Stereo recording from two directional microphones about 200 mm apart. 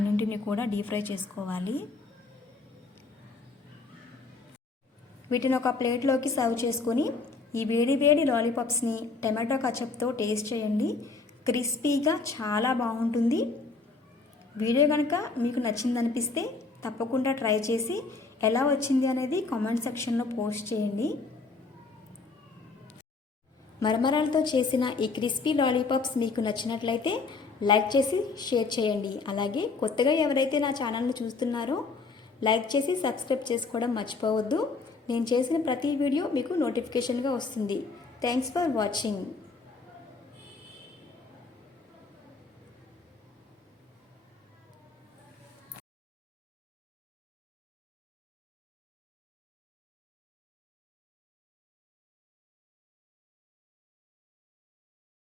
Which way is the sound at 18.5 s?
15° left (ahead or behind).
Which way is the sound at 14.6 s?
15° left (ahead or behind).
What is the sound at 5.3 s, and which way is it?
A woman's voice, 15° left (ahead or behind).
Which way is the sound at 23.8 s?
20° left (ahead or behind).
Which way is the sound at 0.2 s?
10° left (ahead or behind).